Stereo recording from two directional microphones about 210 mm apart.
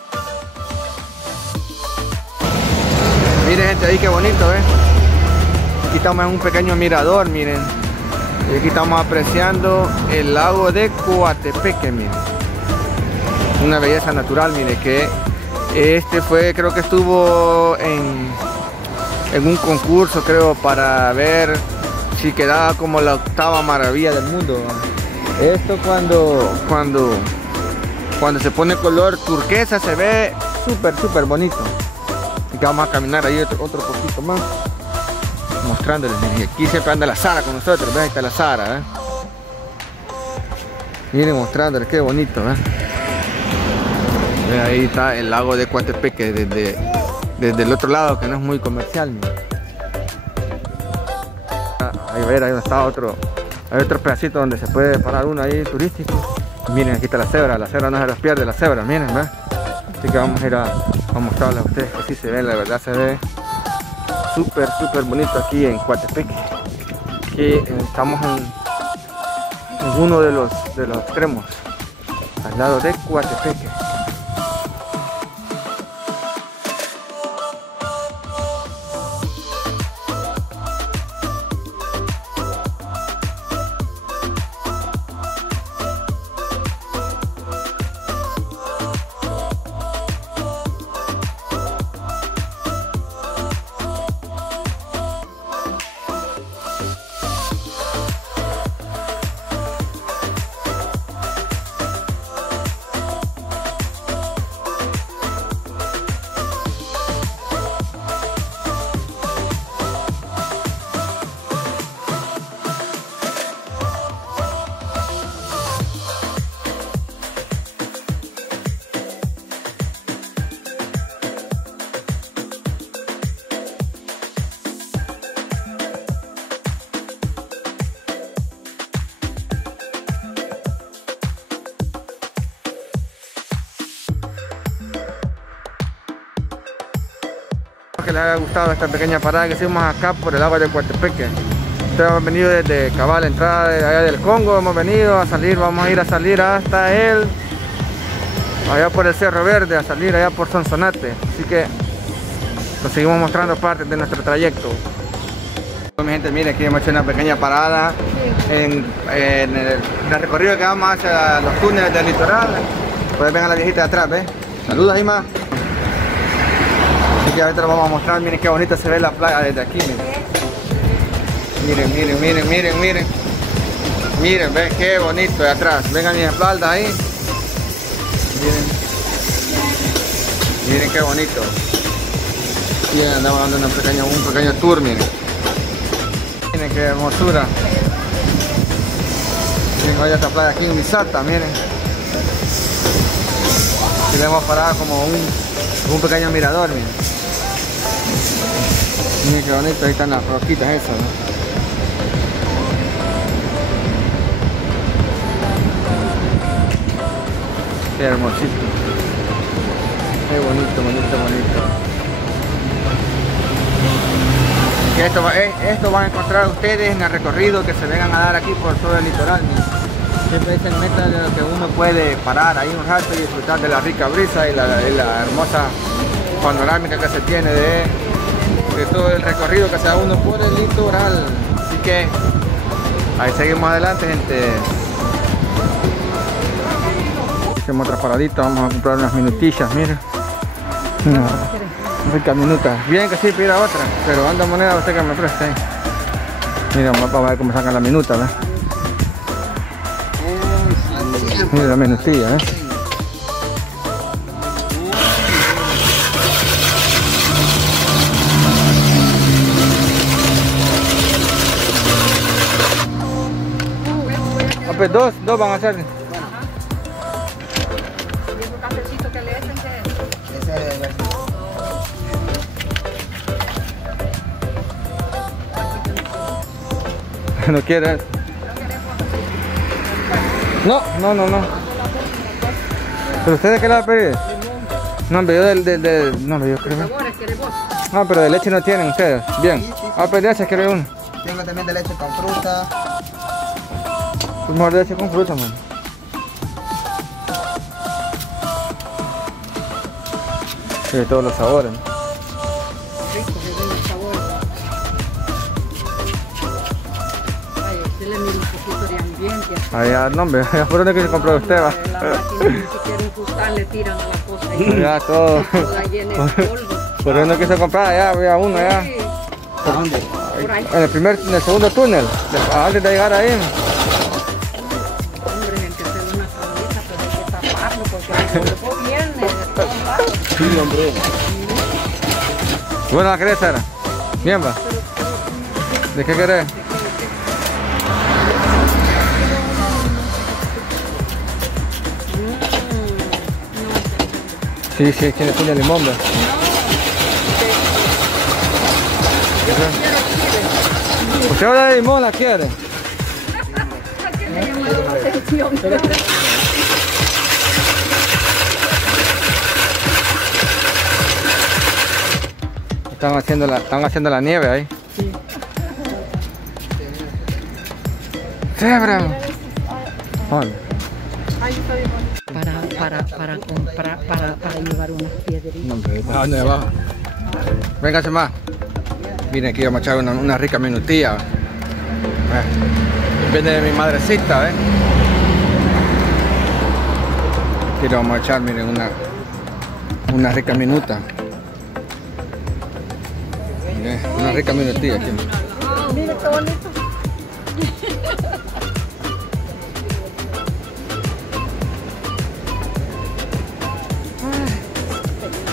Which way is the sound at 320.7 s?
Centre (ahead or behind).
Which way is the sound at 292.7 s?
Centre (ahead or behind).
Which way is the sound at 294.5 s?
15° left (ahead or behind).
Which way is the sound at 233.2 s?
10° right (ahead or behind).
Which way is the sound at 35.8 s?
5° left (ahead or behind).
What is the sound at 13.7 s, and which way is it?
Speech, 5° left (ahead or behind).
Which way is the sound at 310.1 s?
10° left (ahead or behind).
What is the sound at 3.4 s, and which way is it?
Speech, centre (ahead or behind).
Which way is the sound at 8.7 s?
5° left (ahead or behind).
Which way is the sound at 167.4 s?
15° left (ahead or behind).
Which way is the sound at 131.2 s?
Centre (ahead or behind).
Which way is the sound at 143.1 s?
Centre (ahead or behind).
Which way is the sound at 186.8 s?
10° left (ahead or behind).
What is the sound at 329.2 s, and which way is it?
Music, centre (ahead or behind).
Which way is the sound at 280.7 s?
15° left (ahead or behind).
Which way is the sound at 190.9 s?
15° left (ahead or behind).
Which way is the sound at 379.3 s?
Centre (ahead or behind).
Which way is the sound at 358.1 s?
Centre (ahead or behind).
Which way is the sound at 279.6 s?
50° left (ahead or behind).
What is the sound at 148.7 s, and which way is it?
Speech, centre (ahead or behind).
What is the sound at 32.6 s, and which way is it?
Speech, 15° left (ahead or behind).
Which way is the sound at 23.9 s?
10° left (ahead or behind).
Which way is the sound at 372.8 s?
45° right (ahead or behind).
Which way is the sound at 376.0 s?
30° left (ahead or behind).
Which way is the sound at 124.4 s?
70° right (ahead or behind).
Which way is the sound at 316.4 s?
5° left (ahead or behind).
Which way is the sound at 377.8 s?
5° left (ahead or behind).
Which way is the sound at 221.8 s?
15° left (ahead or behind).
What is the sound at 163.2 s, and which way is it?
Speech, 15° left (ahead or behind).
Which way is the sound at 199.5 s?
20° right (ahead or behind).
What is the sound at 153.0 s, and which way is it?
Speech, centre (ahead or behind).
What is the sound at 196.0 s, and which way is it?
Speech, 10° left (ahead or behind).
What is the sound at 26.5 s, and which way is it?
Speech, centre (ahead or behind).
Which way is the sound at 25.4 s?
20° left (ahead or behind).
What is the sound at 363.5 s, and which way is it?
Speech, centre (ahead or behind).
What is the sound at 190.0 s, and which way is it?
Speech, 20° left (ahead or behind).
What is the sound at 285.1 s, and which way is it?
Speech, centre (ahead or behind).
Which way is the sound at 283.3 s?
15° left (ahead or behind).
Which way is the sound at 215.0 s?
5° left (ahead or behind).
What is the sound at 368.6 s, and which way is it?
Music, 5° left (ahead or behind).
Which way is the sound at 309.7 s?
10° left (ahead or behind).